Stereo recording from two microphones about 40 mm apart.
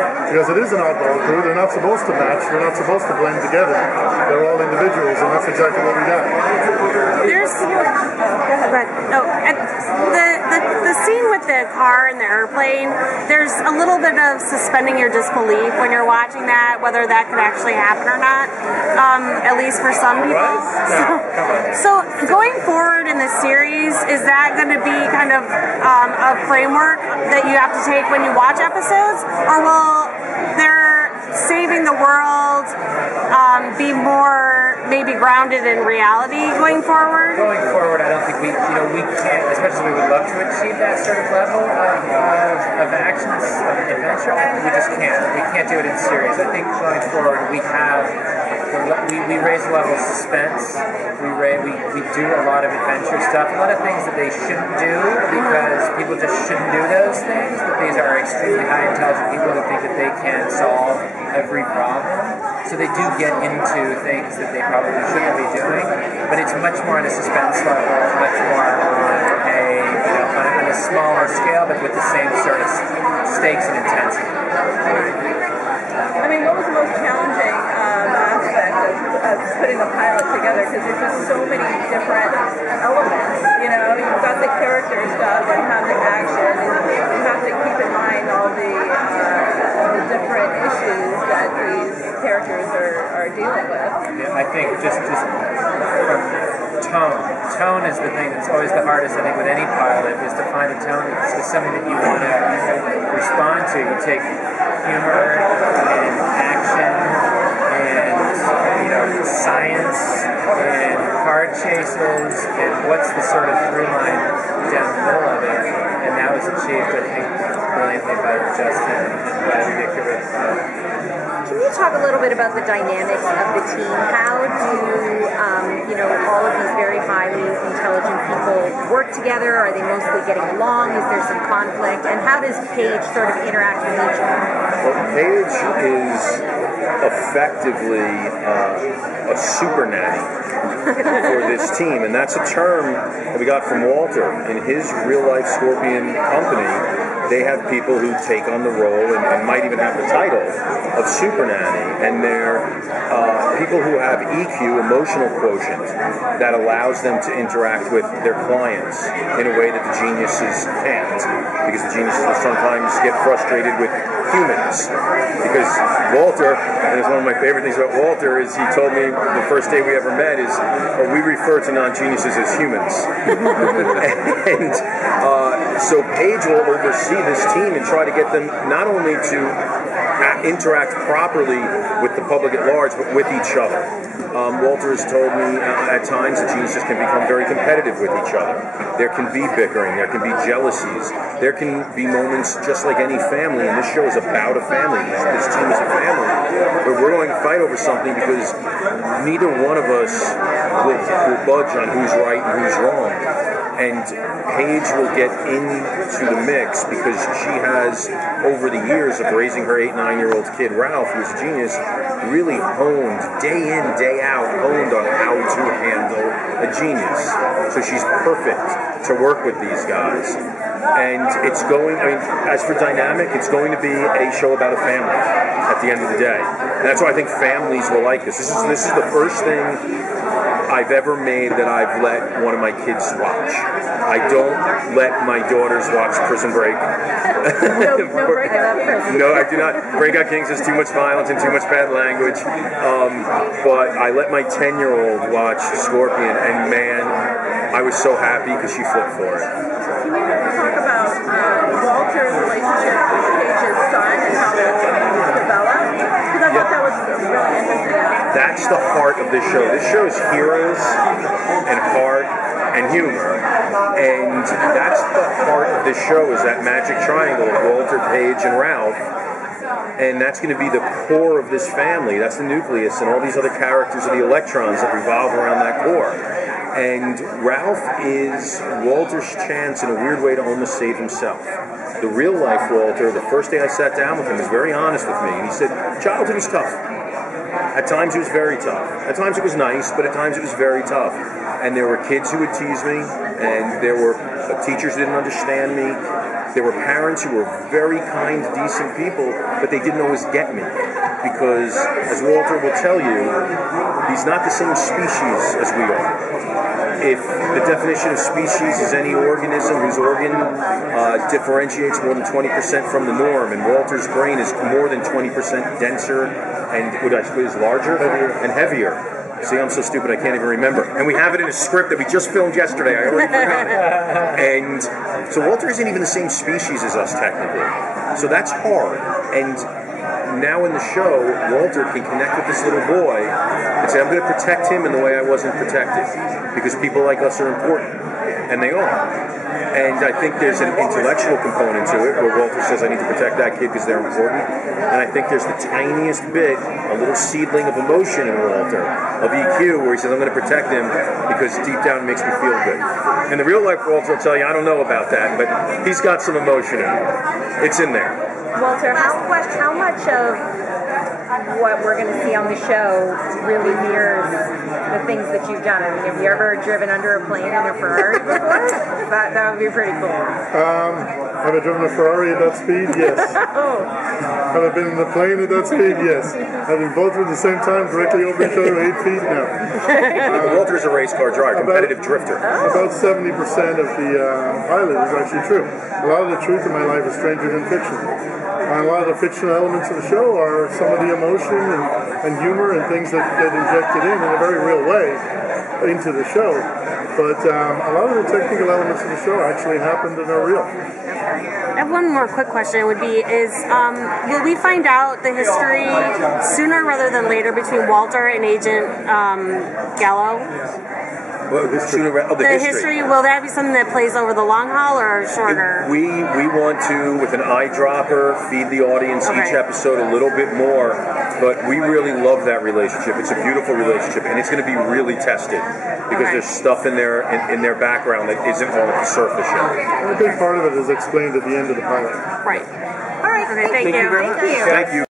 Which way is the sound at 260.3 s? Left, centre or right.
Centre.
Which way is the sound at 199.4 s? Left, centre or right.
Centre.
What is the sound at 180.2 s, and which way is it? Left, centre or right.
A man's voice, centre.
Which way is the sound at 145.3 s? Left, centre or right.
Centre.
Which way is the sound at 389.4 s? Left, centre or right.
Centre.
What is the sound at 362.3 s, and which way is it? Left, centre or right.
A woman's voice, right.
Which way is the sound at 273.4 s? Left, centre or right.
Centre.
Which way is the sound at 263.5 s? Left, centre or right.
Centre.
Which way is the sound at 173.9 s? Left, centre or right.
Centre.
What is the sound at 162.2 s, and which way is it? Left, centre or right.
Speech, centre.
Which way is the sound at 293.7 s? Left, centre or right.
Centre.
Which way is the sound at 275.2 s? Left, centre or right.
Centre.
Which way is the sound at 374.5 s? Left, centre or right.
Centre.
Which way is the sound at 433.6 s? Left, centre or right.
Centre.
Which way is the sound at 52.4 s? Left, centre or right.
Centre.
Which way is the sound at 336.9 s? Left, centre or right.
Centre.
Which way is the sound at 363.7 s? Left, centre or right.
Centre.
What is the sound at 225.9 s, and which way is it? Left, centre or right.
Speech, centre.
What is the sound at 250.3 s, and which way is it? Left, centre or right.
Chatter, centre.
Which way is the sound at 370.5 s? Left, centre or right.
Centre.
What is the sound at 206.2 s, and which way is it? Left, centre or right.
Speech, centre.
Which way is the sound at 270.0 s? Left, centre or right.
Centre.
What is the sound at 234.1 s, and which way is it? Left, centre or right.
A man's voice, centre.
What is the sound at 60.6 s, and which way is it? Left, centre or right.
Speech, centre.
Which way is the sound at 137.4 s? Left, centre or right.
Centre.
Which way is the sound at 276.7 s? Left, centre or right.
Centre.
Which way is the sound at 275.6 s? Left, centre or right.
Centre.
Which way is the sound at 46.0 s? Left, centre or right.
Centre.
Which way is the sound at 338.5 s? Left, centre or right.
Centre.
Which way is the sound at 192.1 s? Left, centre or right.
Centre.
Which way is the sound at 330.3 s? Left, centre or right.
Centre.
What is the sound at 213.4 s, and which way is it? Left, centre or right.
Speech, centre.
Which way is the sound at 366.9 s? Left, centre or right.
Centre.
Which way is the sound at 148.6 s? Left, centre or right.
Centre.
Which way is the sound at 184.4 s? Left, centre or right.
Centre.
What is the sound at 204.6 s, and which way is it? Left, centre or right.
Speech, centre.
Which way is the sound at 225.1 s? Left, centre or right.
Centre.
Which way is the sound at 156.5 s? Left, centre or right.
Centre.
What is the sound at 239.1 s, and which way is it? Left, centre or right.
A man's voice, centre.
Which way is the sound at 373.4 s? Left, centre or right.
Centre.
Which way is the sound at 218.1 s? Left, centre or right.
Centre.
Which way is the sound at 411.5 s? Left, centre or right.
Centre.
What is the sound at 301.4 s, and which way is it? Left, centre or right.
Speech, centre.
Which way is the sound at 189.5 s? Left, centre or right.
Centre.